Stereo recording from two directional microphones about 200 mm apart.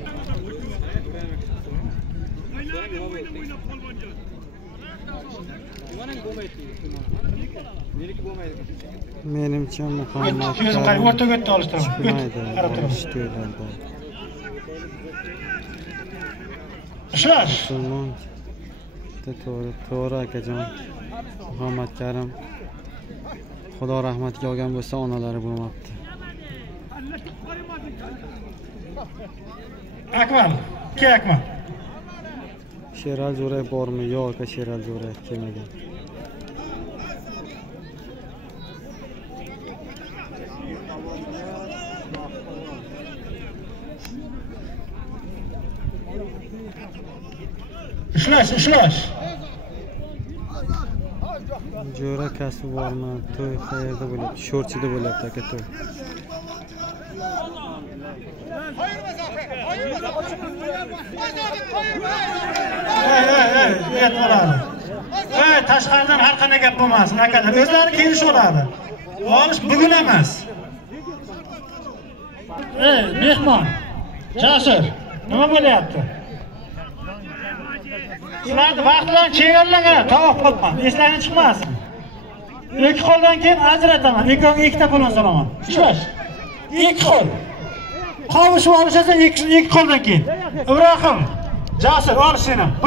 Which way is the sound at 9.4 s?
15° left (ahead or behind).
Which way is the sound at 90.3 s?
35° right (ahead or behind).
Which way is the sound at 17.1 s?
70° left (ahead or behind).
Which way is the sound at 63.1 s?
70° left (ahead or behind).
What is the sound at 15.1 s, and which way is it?
Vehicle, 40° right (ahead or behind).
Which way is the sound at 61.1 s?
55° left (ahead or behind).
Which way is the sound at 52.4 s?
20° left (ahead or behind).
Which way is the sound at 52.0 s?
5° left (ahead or behind).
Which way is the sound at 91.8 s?
30° left (ahead or behind).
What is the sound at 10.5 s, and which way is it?
Speech, 60° left (ahead or behind).